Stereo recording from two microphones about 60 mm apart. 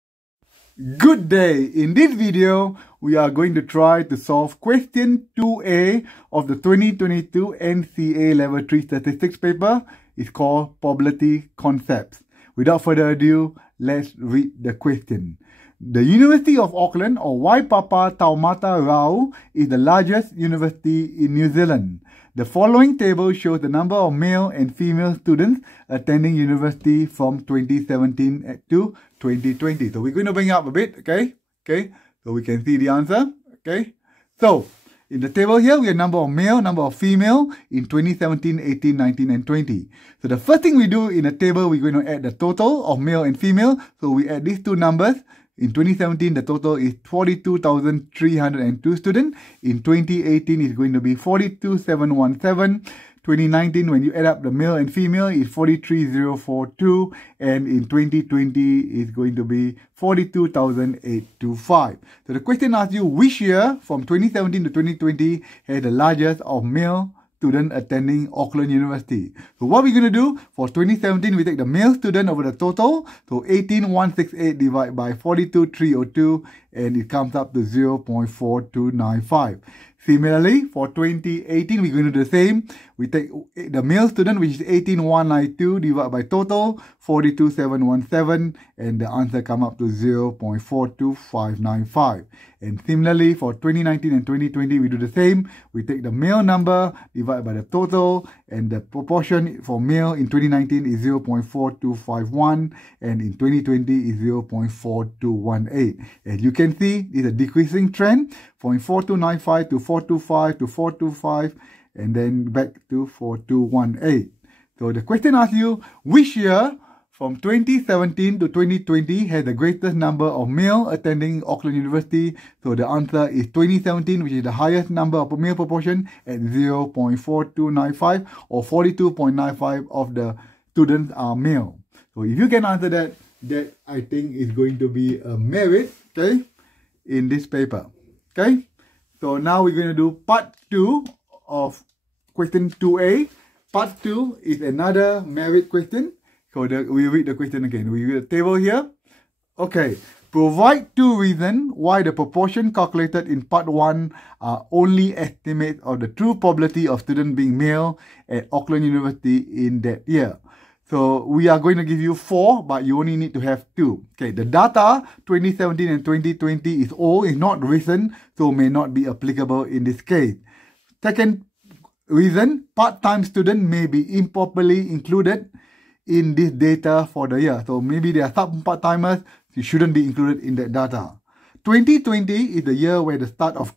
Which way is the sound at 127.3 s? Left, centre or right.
Left.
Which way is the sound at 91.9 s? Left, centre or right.
Centre.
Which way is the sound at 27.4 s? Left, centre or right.
Left.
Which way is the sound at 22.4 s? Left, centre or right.
Left.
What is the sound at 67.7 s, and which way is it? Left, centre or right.
Speech, centre.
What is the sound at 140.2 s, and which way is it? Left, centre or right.
Speech, left.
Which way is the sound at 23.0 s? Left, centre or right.
Left.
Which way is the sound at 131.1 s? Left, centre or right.
Left.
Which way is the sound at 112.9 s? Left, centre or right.
Left.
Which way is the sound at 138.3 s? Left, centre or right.
Centre.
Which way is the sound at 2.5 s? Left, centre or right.
Left.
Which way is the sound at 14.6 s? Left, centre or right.
Left.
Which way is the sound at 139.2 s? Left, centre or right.
Left.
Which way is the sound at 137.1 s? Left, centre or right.
Centre.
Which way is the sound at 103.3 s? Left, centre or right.
Centre.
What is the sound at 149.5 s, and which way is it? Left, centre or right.
Speech, left.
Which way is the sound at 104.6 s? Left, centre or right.
Centre.